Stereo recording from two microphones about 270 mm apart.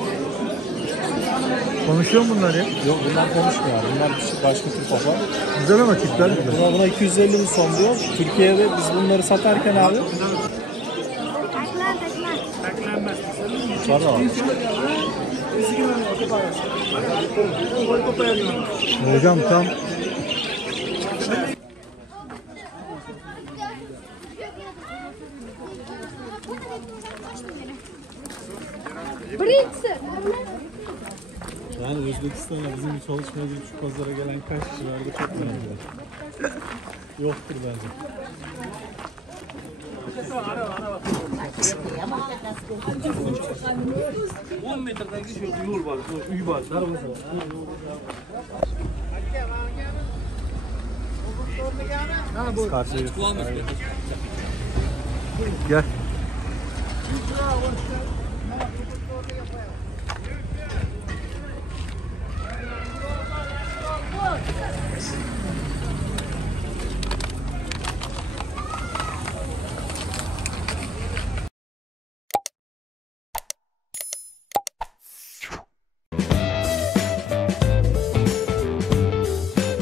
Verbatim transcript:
Konuşuyor mu bunlar ya? Yok, bunlar konuşmuyor. Bunlar başka tür papağan. Güzel ama tipler güzel. Buna, buna iki yüz elli bin son diyor. Türkiye'de biz bunları satarken abi. Para var. Hocam tam yani Özbekistan'a bizim çalışmaya girip şu pazara gelen kaç kişi vardı çok önemli. Yoktur bence. on metredeki şu yol var, uy var. Karşıya. Gel.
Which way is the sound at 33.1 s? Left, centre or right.
Right.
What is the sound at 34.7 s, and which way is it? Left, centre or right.
Speech, centre.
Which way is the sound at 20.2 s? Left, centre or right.
Centre.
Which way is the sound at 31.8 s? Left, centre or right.
Centre.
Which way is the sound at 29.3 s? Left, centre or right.
Left.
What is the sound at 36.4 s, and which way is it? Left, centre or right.
Speech, centre.